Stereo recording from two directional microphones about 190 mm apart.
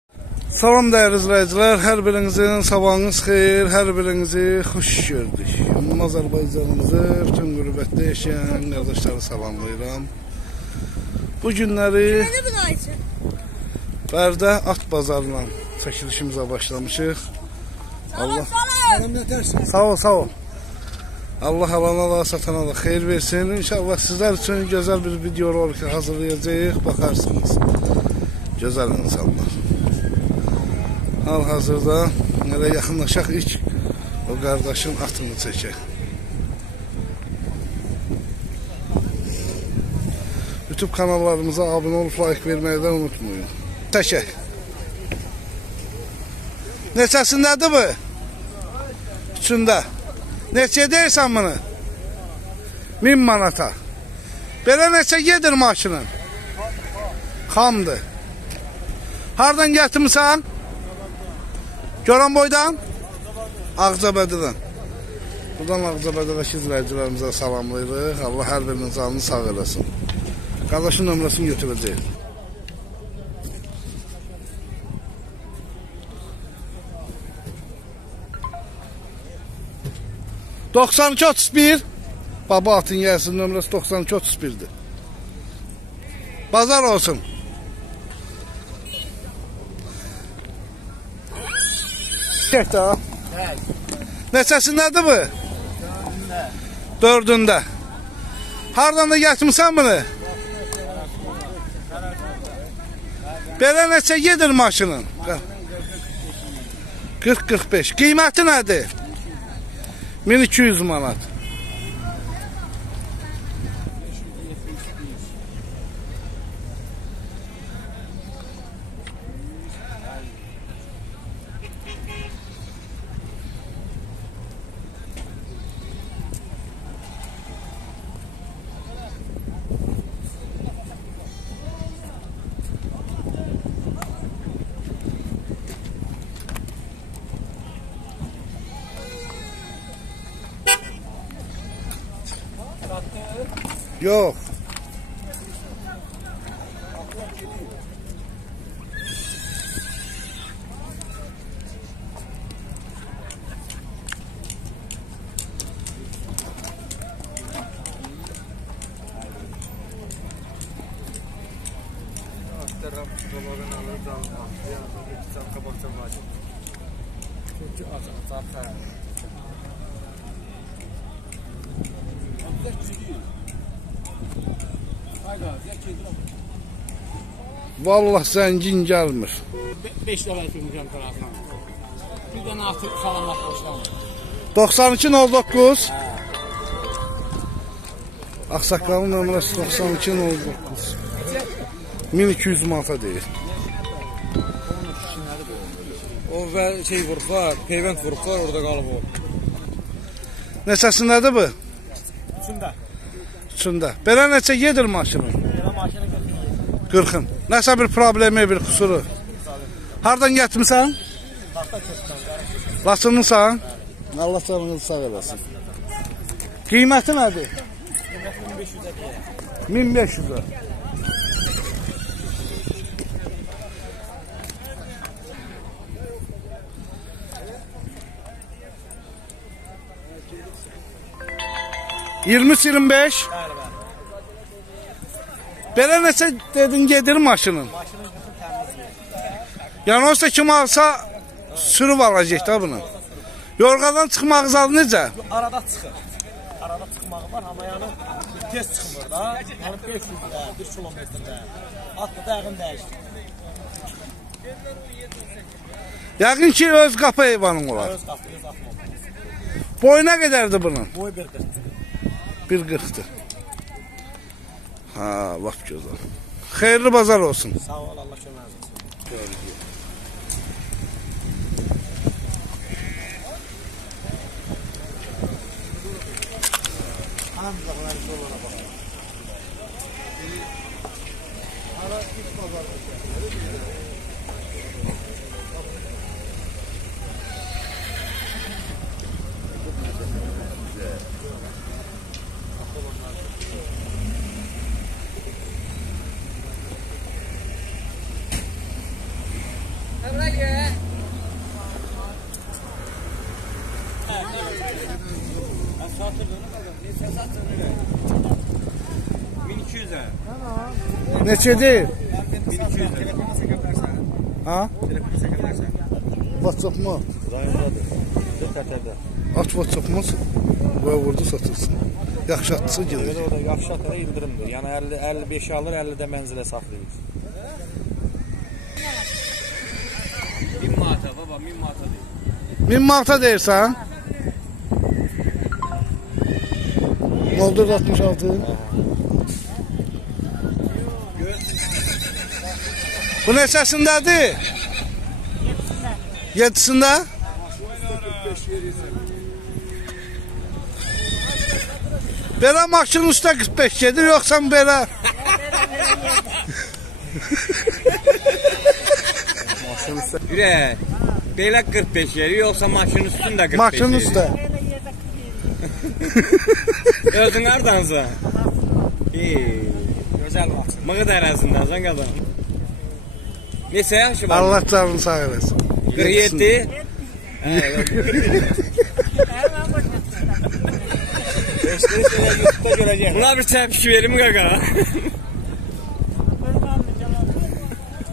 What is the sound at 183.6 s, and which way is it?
Speech, 30° left (ahead or behind).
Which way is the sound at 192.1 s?
5° left (ahead or behind).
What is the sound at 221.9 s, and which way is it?
Neigh, 35° right (ahead or behind).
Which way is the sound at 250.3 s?
Centre (ahead or behind).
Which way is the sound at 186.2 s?
20° right (ahead or behind).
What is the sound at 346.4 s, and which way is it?
Speech, centre (ahead or behind).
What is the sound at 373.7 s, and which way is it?
Speech, 65° left (ahead or behind).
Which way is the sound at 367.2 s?
65° left (ahead or behind).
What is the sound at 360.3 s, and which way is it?
Speech, 60° left (ahead or behind).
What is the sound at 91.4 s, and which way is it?
Neigh, 10° right (ahead or behind).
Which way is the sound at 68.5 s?
Centre (ahead or behind).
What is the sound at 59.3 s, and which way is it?
Speech, 5° right (ahead or behind).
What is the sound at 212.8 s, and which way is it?
Speech, 5° left (ahead or behind).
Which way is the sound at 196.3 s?
55° left (ahead or behind).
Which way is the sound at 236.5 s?
30° left (ahead or behind).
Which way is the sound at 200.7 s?
5° left (ahead or behind).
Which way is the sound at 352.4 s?
Centre (ahead or behind).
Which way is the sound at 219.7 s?
15° left (ahead or behind).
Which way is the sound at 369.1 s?
65° left (ahead or behind).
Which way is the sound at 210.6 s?
15° left (ahead or behind).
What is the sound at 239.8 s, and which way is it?
A man's voice, centre (ahead or behind).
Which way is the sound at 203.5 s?
Centre (ahead or behind).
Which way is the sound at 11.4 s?
Centre (ahead or behind).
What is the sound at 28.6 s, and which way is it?
Speech, centre (ahead or behind).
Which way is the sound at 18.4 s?
10° left (ahead or behind).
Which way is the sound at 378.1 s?
15° left (ahead or behind).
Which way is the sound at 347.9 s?
35° left (ahead or behind).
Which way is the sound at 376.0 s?
60° left (ahead or behind).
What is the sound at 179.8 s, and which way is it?
Speech, 40° left (ahead or behind).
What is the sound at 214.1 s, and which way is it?
Speech, 25° left (ahead or behind).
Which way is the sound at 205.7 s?
10° right (ahead or behind).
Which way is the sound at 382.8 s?
45° left (ahead or behind).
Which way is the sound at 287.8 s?
35° left (ahead or behind).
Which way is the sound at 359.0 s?
60° left (ahead or behind).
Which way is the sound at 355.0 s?
65° left (ahead or behind).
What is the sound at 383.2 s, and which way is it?
Speech, 60° left (ahead or behind).